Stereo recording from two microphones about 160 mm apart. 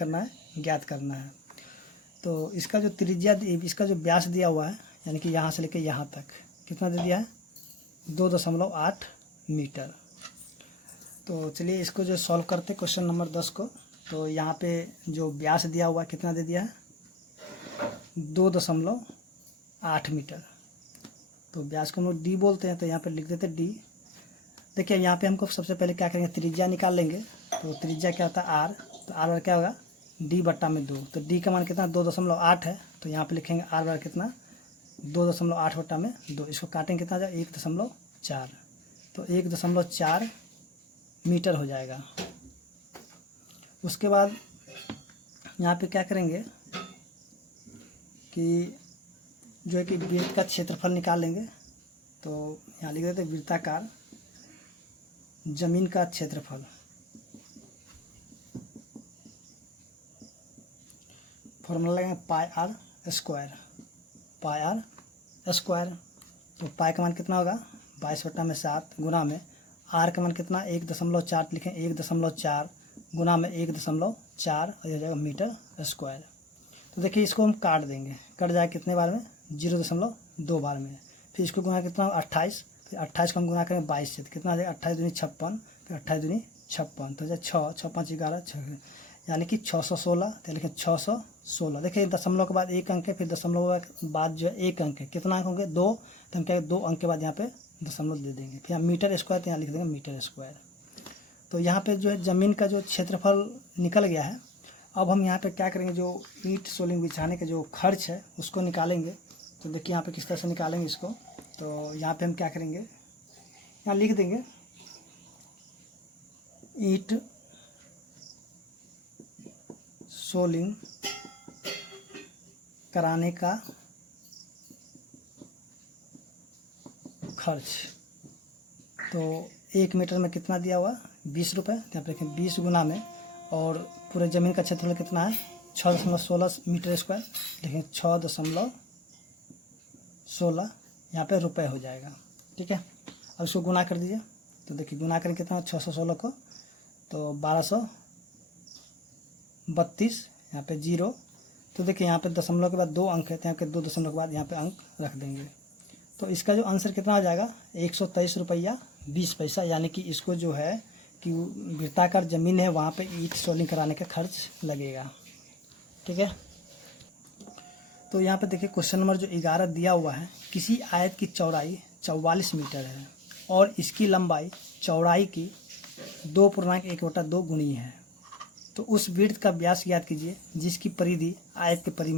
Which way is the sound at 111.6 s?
55° left (ahead or behind).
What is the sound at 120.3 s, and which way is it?
Speech, 70° left (ahead or behind).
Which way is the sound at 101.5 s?
50° left (ahead or behind).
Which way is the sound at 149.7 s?
50° left (ahead or behind).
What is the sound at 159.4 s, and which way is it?
Speech, 40° left (ahead or behind).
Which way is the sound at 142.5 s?
35° left (ahead or behind).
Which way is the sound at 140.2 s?
50° left (ahead or behind).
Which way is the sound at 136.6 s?
55° left (ahead or behind).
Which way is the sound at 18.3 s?
75° left (ahead or behind).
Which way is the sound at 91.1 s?
50° left (ahead or behind).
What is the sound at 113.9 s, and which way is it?
Speech, 75° left (ahead or behind).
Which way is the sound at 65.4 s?
35° left (ahead or behind).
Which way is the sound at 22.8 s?
70° left (ahead or behind).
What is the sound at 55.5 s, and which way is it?
Speech, 65° left (ahead or behind).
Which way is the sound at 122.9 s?
65° left (ahead or behind).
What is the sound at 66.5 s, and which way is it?
Speech, 50° left (ahead or behind).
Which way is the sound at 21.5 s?
65° left (ahead or behind).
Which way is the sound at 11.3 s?
70° left (ahead or behind).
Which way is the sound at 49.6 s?
60° left (ahead or behind).